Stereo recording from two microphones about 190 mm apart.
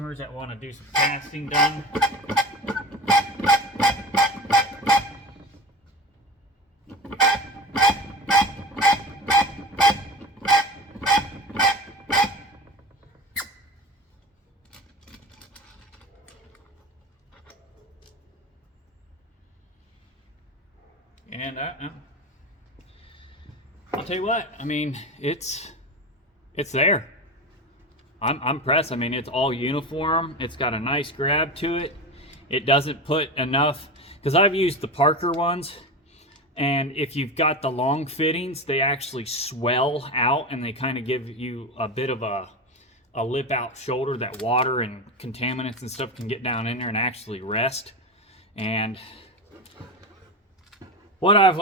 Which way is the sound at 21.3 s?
40° left (ahead or behind).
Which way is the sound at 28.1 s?
30° left (ahead or behind).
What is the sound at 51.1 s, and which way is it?
A man's voice, 30° left (ahead or behind).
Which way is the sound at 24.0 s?
35° left (ahead or behind).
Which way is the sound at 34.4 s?
30° left (ahead or behind).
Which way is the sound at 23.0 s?
25° left (ahead or behind).